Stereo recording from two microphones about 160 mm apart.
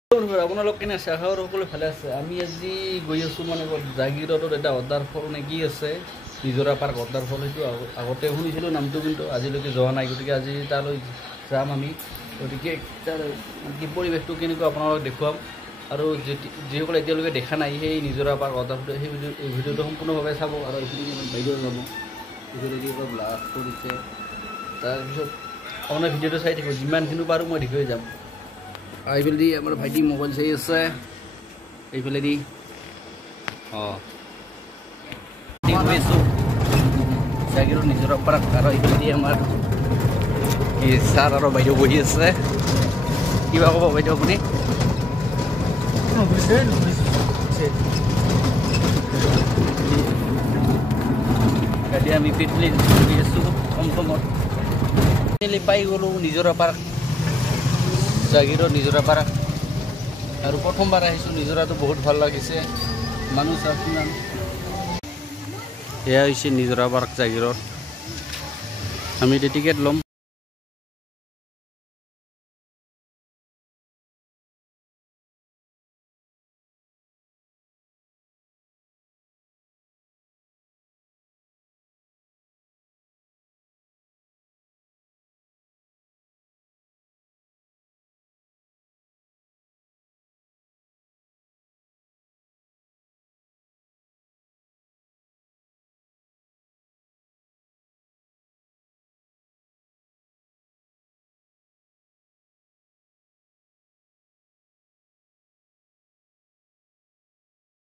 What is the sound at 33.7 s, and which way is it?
Speech, 10° left (ahead or behind).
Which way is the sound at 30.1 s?
30° left (ahead or behind).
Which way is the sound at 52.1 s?
5° right (ahead or behind).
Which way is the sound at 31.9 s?
5° left (ahead or behind).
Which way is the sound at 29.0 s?
90° left.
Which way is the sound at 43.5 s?
5° right (ahead or behind).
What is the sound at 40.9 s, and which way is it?
A man's voice, centre (ahead or behind).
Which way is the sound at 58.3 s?
25° left (ahead or behind).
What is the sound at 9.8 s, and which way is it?
A man's voice, 5° left (ahead or behind).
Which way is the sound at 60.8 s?
40° left (ahead or behind).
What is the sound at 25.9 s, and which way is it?
A man's voice, centre (ahead or behind).